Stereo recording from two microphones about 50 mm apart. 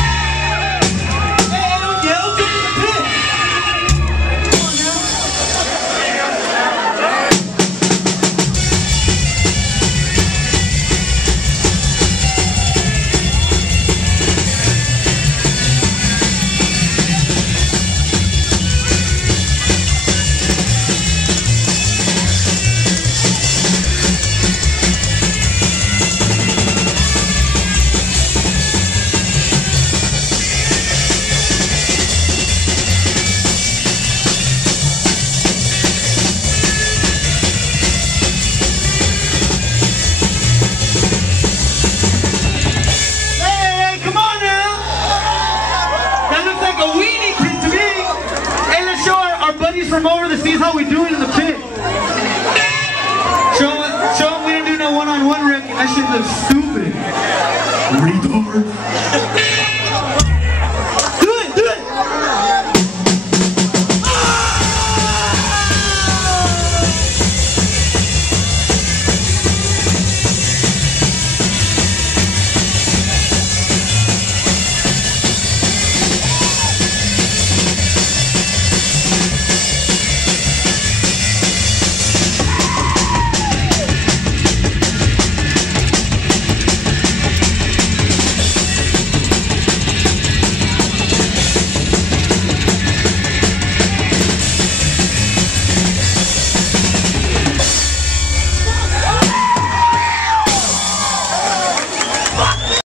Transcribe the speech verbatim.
From over to see how we do it in the pit. Show them, show them we don't do no one-on-one wrecking. That shit looks stupid. Retard. Do it, do it.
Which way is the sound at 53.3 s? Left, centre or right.
Right.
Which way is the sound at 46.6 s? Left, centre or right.
Right.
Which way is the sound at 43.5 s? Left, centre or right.
Right.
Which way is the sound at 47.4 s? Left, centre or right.
Right.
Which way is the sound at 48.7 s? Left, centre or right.
Right.